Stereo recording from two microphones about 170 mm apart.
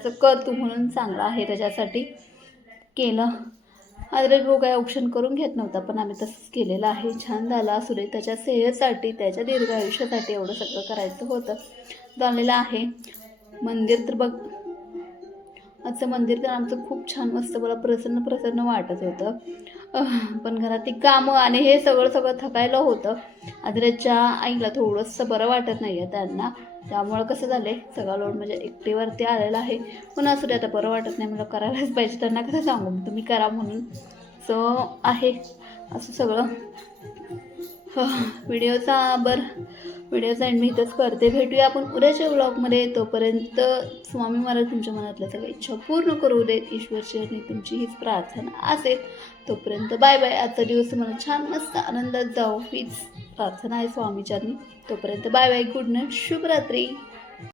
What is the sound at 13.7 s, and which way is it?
Speech, 15° right (ahead or behind).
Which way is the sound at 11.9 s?
15° right (ahead or behind).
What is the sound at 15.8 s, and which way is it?
Speech, 20° right (ahead or behind).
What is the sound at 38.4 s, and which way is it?
A woman's voice, 15° right (ahead or behind).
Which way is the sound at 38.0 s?
15° right (ahead or behind).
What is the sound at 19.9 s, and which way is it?
A woman's voice, 15° right (ahead or behind).